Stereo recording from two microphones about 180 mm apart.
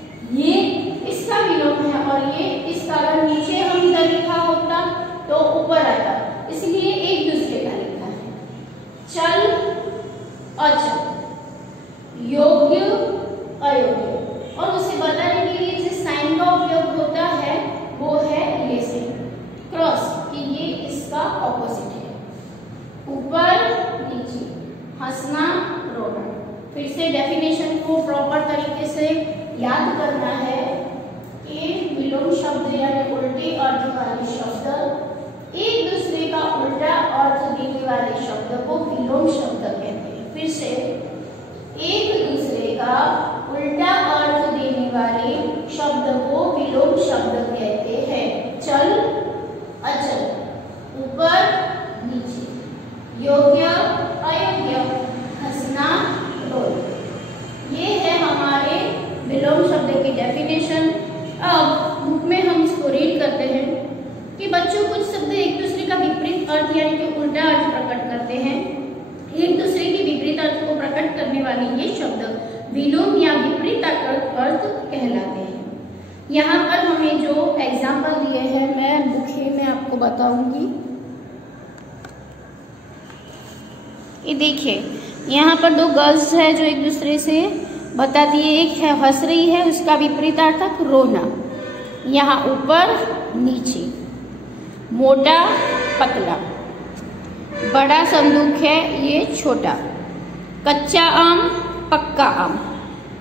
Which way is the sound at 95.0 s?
5° right (ahead or behind).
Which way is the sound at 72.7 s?
5° right (ahead or behind).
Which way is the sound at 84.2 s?
5° right (ahead or behind).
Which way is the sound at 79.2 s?
65° left (ahead or behind).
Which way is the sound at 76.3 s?
5° right (ahead or behind).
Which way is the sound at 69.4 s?
5° right (ahead or behind).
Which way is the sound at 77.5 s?
10° left (ahead or behind).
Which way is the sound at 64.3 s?
5° right (ahead or behind).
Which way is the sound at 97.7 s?
5° right (ahead or behind).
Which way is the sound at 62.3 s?
10° right (ahead or behind).